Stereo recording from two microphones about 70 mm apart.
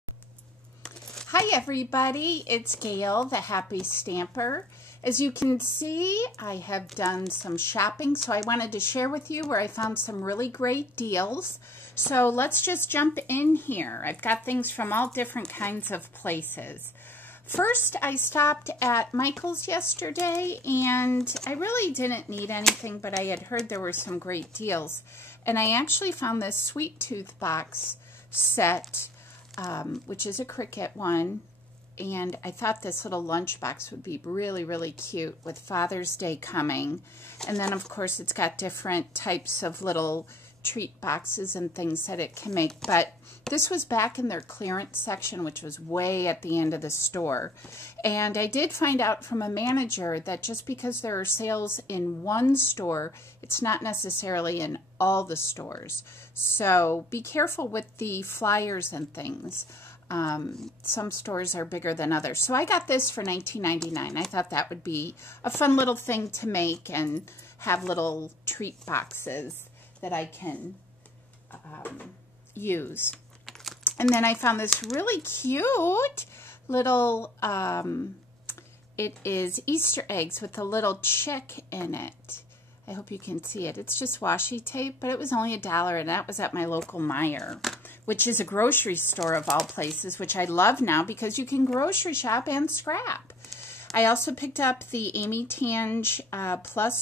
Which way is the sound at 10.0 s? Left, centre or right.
Left.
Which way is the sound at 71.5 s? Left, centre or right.
Left.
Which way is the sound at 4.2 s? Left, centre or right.
Left.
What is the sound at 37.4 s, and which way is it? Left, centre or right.
Speech, left.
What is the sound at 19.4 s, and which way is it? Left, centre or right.
A woman's voice, left.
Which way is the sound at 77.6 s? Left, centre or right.
Left.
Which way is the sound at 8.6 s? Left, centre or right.
Left.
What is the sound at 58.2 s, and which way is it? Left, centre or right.
A woman's voice, left.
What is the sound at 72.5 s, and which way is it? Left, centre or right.
A woman's voice, left.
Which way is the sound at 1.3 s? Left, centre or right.
Left.